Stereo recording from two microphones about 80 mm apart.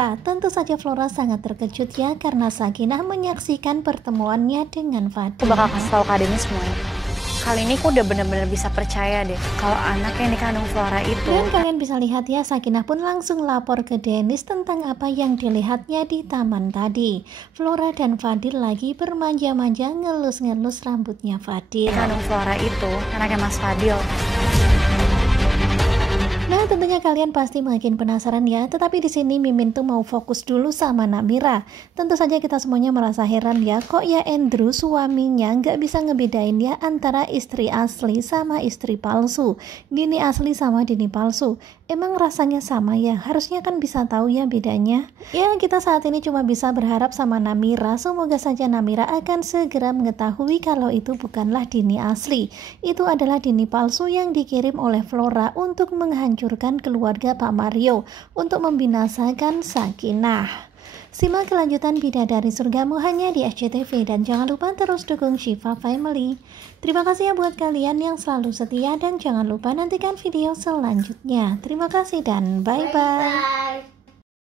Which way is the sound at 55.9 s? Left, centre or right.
Right.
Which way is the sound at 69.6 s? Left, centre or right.
Right.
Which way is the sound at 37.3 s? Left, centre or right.
Right.